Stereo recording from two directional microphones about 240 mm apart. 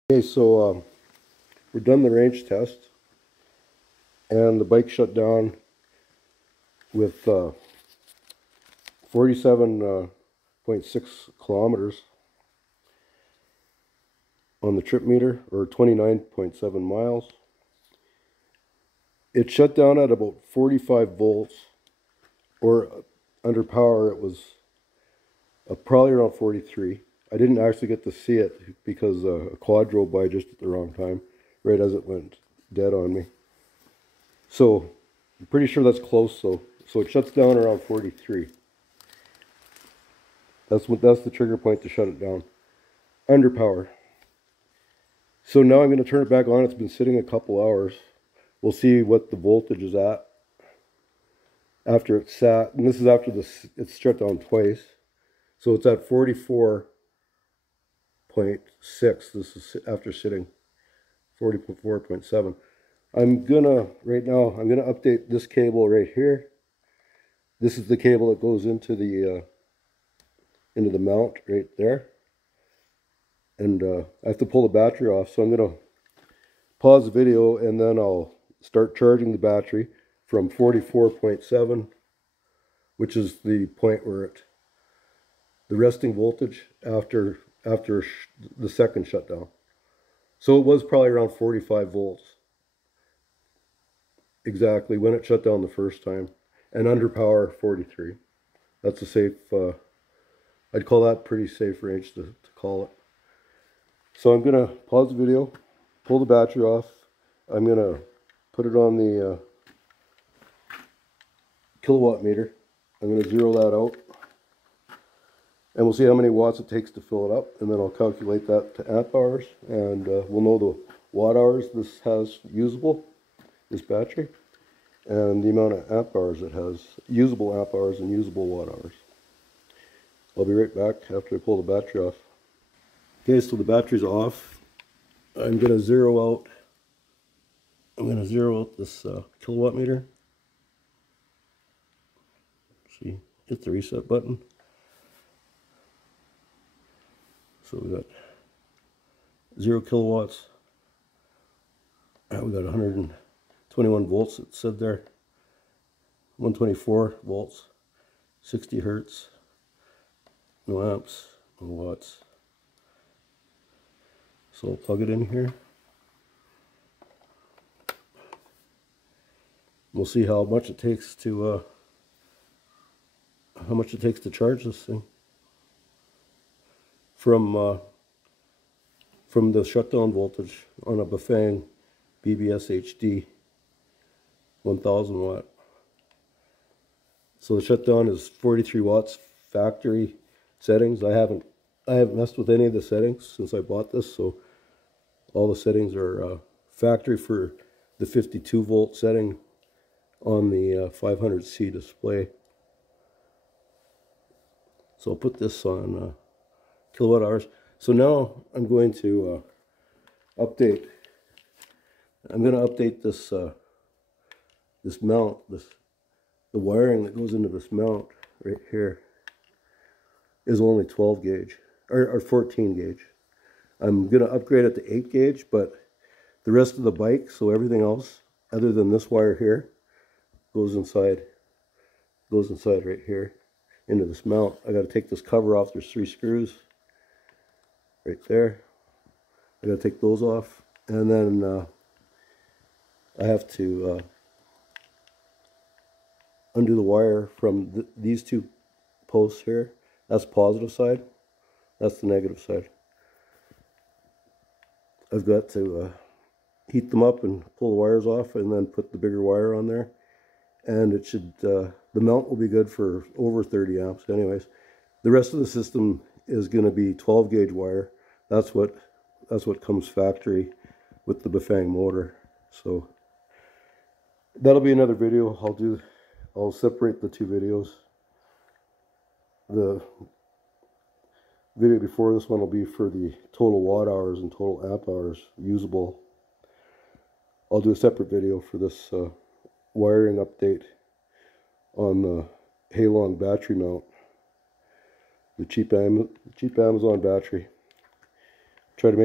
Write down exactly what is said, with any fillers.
Okay, so um, we're done the range test, and the bike shut down with uh, forty-seven point six kilometers on the trip meter, or twenty-nine point seven miles. It shut down at about forty-five volts, or under power it was uh, probably around forty-three. I didn't actually get to see it because uh, a quad drove by just at the wrong time, right as it went dead on me. So I'm pretty sure that's close. So so it shuts down around forty-three. That's what that's the trigger point to shut it down, under power. So now I'm going to turn it back on. It's been sitting a couple hours. We'll see what the voltage is at after it's sat. And this is after this it's shut down twice. So it's at forty-four point six. This is after sitting forty-four point seven. I'm gonna right now I'm gonna update this cable right here. This is the cable that goes into the uh, into the mount right there, and uh, I have to pull the battery off. So I'm gonna pause the video and then I'll start charging the battery from forty-four point seven, which is the point where it the resting voltage after after sh the second shutdown. So it was probably around forty-five volts exactly when it shut down the first time, and under power forty-three. That's a safe, uh, I'd call that pretty safe range to, to call it. So I'm gonna pause the video, pull the battery off. I'm gonna put it on the uh, kilowatt meter. I'm gonna zero that out, and we'll see how many watts it takes to fill it up, and then I'll calculate that to amp hours, and uh, we'll know the watt hours this has usable, this battery, and the amount of amp hours it has, usable amp hours and usable watt hours. I'll be right back after I pull the battery off. Okay, so the battery's off. I'm going to zero out, I'm going to zero out this uh, kilowatt meter. See, hit the reset button. So we got zero kilowatts. We got one hundred twenty-one volts, it said there. one twenty-four volts, sixty hertz, no amps, no watts. So I'll plug it in here. We'll see how much it takes to uh, how much it takes to charge this thing from uh, from the shutdown voltage on a Bafang B B S H D one thousand watt. So the shutdown is forty-three watts factory settings. I haven't I haven't messed with any of the settings since I bought this, so all the settings are uh, factory for the fifty-two volt setting on the uh, five hundred C display. So I'll put this on uh, kilowatt hours. So now I'm going to uh, update. I'm going to update this uh, this mount, this the wiring that goes into this mount right here is only twelve gauge or, or fourteen gauge. I'm going to upgrade it to eight gauge, but the rest of the bike, so everything else other than this wire here, goes inside. Goes inside right here into this mount. I got to take this cover off. There's three screws right there. I got to take those off, and then uh, I have to uh, undo the wire from th these two posts here. That's positive side. That's the negative side. I've got to uh, heat them up and pull the wires off, and then put the bigger wire on there. And it should, uh, the mount will be good for over thirty amps anyways. The rest of the system is going to be twelve gauge wire. That's what, that's what comes factory with the Bafang motor. So that'll be another video. I'll do, I'll separate the two videos. The video before this one will be for the total watt hours and total amp hours usable. I'll do a separate video for this uh, wiring update on the Halong battery mount, the cheap Am cheap Amazon battery. Try to make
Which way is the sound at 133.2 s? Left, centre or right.
Centre.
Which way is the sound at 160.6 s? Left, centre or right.
Centre.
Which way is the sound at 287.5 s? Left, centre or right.
Centre.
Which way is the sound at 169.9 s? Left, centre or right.
Centre.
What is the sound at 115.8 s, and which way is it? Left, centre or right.
Speech, centre.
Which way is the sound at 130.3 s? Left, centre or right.
Centre.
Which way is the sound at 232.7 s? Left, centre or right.
Centre.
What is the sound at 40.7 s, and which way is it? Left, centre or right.
Speech, centre.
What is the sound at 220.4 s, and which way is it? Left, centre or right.
Speech, centre.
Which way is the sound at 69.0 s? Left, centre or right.
Centre.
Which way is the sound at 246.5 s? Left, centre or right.
Centre.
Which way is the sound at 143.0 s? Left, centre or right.
Centre.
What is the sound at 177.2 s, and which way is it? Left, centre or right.
Speech, centre.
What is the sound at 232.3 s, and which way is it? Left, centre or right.
Speech, centre.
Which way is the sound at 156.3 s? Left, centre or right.
Centre.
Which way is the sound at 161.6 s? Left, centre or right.
Centre.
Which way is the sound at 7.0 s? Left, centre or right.
Centre.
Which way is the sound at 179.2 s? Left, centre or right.
Centre.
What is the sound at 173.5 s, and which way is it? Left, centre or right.
Speech, centre.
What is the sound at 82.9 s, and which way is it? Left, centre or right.
Speech, centre.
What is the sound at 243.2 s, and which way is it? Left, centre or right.
Speech, centre.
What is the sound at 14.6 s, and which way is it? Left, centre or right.
Speech, centre.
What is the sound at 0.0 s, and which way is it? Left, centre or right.
Speech, centre.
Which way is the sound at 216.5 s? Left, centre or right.
Centre.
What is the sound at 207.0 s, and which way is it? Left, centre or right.
Speech, centre.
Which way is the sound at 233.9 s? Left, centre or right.
Centre.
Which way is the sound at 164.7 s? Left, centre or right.
Centre.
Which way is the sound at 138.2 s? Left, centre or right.
Centre.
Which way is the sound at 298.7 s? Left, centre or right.
Centre.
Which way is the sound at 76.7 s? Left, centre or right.
Centre.